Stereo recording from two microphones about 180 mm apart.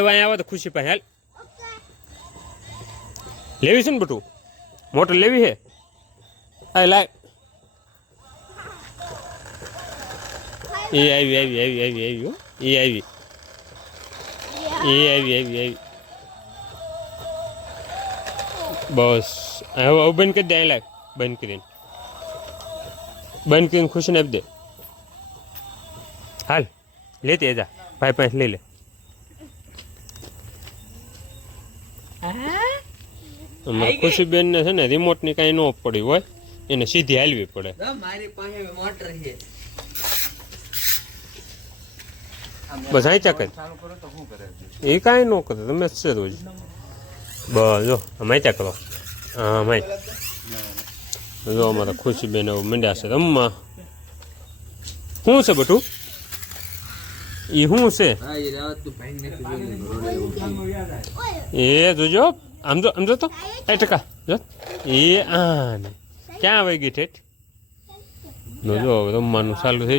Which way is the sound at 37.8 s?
60° right (ahead or behind).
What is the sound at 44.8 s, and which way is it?
Speech, 20° left (ahead or behind).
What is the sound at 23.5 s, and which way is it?
Speech, 30° left (ahead or behind).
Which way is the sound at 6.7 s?
20° left (ahead or behind).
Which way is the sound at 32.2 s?
40° right (ahead or behind).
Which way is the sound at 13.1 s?
20° right (ahead or behind).